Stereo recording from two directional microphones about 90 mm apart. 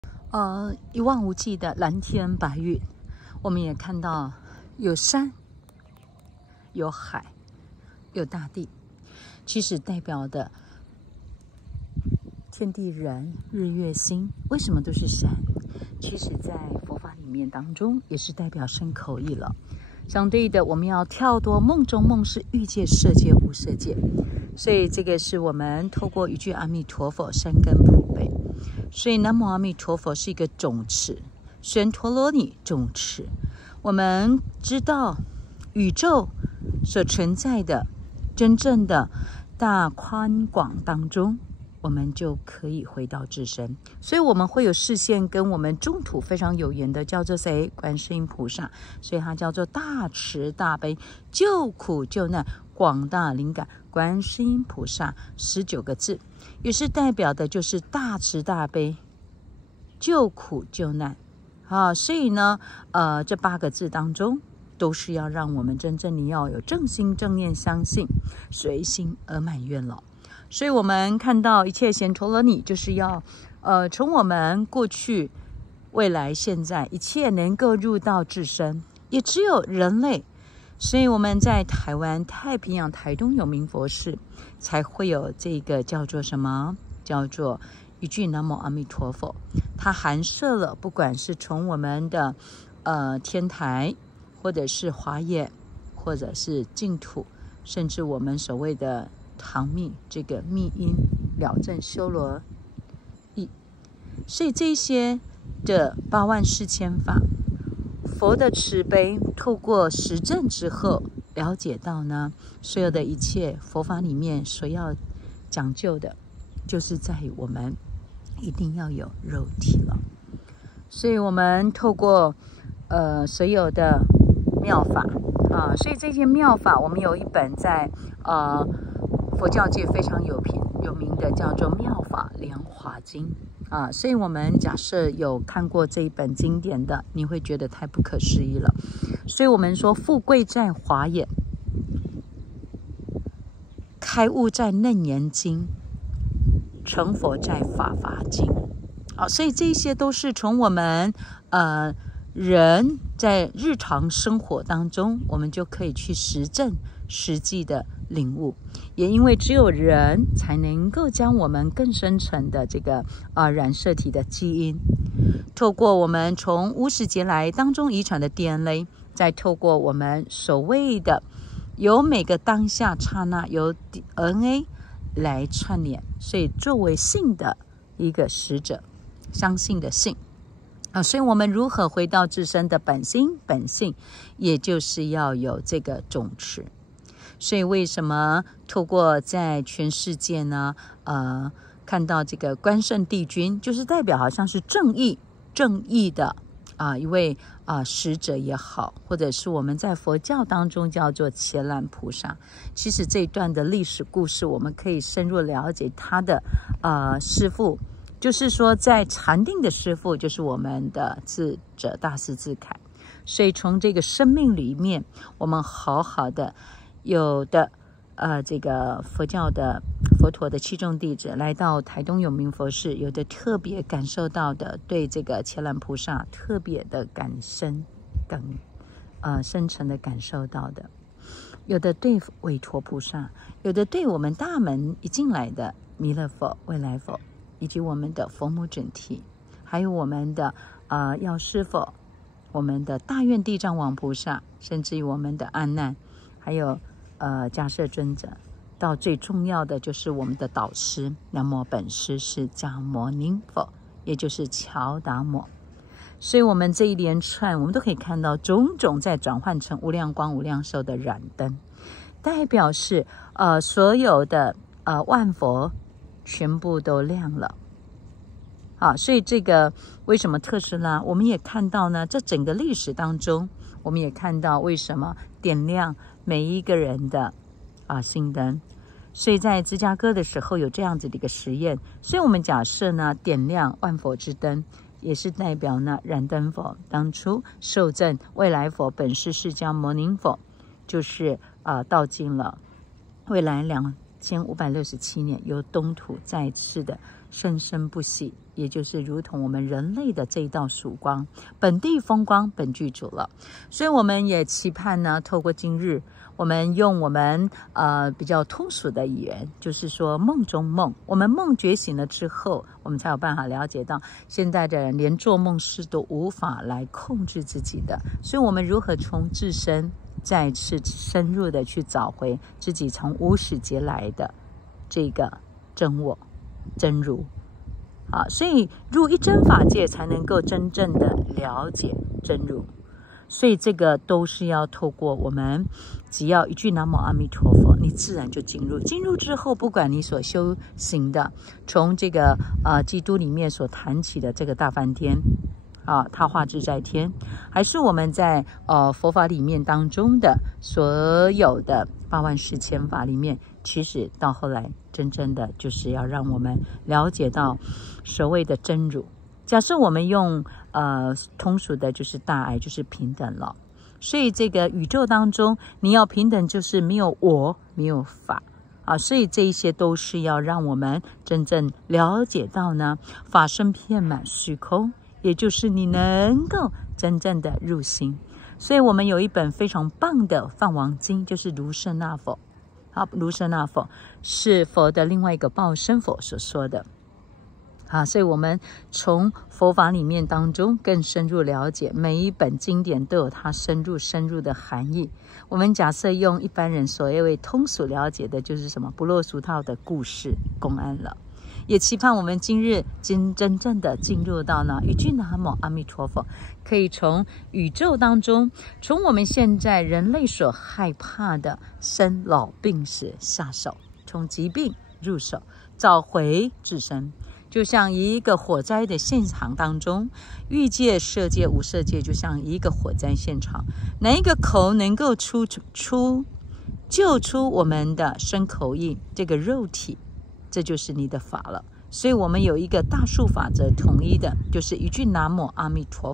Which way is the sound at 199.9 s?
45° left (ahead or behind).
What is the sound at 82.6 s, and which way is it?
Speech, 40° left (ahead or behind).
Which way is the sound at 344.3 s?
30° left (ahead or behind).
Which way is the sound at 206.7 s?
20° left (ahead or behind).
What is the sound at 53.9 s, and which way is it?
Speech, 35° left (ahead or behind).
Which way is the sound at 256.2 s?
40° left (ahead or behind).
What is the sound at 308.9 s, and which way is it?
Speech, 20° left (ahead or behind).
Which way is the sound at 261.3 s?
35° left (ahead or behind).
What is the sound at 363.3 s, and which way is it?
A woman's voice, 10° left (ahead or behind).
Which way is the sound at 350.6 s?
55° left (ahead or behind).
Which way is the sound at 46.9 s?
35° left (ahead or behind).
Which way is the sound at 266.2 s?
45° left (ahead or behind).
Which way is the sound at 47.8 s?
45° left (ahead or behind).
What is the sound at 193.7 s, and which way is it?
Speech, 20° left (ahead or behind).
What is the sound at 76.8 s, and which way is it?
Speech, 30° left (ahead or behind).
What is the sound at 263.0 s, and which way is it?
Speech, 30° left (ahead or behind).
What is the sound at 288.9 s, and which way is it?
Speech, 30° left (ahead or behind).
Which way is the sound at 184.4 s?
Centre (ahead or behind).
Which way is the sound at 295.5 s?
20° left (ahead or behind).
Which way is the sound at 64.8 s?
5° right (ahead or behind).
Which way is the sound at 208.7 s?
30° left (ahead or behind).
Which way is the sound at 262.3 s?
45° left (ahead or behind).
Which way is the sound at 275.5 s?
25° left (ahead or behind).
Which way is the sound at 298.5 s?
20° left (ahead or behind).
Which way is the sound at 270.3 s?
20° left (ahead or behind).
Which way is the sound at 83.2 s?
55° left (ahead or behind).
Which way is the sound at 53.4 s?
20° left (ahead or behind).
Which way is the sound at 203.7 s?
40° left (ahead or behind).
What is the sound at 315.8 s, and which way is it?
A woman's voice, 10° left (ahead or behind).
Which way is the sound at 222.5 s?
15° left (ahead or behind).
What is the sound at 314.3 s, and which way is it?
Speech, 35° left (ahead or behind).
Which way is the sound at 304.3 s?
35° left (ahead or behind).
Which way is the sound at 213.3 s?
55° left (ahead or behind).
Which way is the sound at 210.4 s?
5° left (ahead or behind).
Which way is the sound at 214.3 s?
20° left (ahead or behind).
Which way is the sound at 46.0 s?
50° left (ahead or behind).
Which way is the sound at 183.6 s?
25° left (ahead or behind).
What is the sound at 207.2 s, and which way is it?
Speech, 35° left (ahead or behind).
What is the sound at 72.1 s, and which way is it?
Speech, 45° left (ahead or behind).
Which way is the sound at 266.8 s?
35° left (ahead or behind).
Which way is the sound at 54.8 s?
5° left (ahead or behind).